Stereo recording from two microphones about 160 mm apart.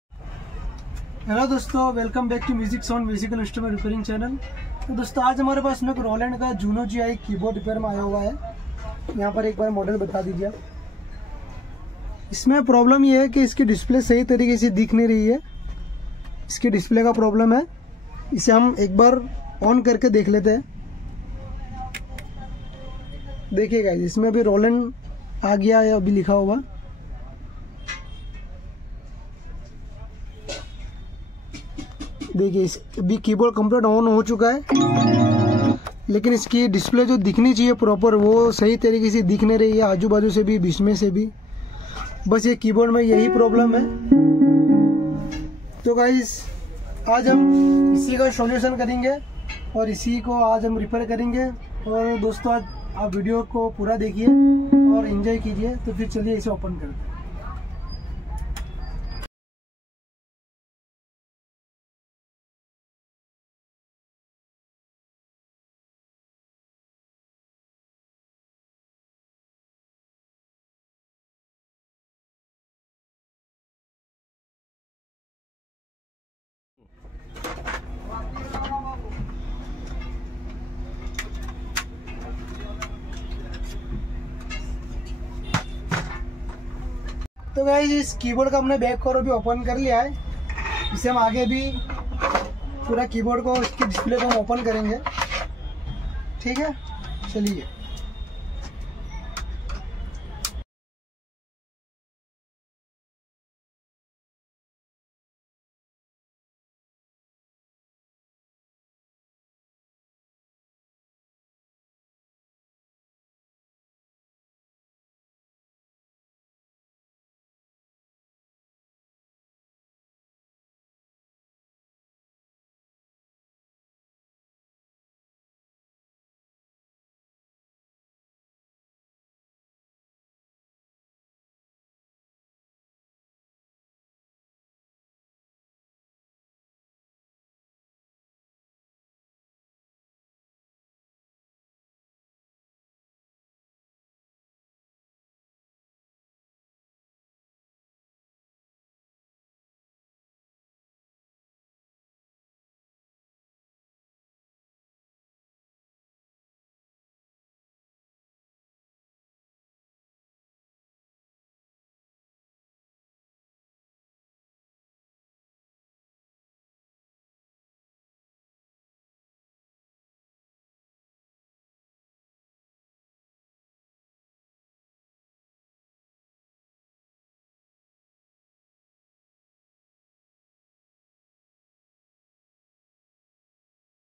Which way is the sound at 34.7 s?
65° right (ahead or behind).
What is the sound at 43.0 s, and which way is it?
Music, 65° left (ahead or behind).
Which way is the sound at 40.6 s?
90° left.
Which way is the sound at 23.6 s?
35° left (ahead or behind).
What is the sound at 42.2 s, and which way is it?
Speech, 25° left (ahead or behind).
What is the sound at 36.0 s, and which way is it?
Speech, 30° left (ahead or behind).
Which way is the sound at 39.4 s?
25° left (ahead or behind).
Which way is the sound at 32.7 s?
30° left (ahead or behind).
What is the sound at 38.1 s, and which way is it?
Speech, 40° left (ahead or behind).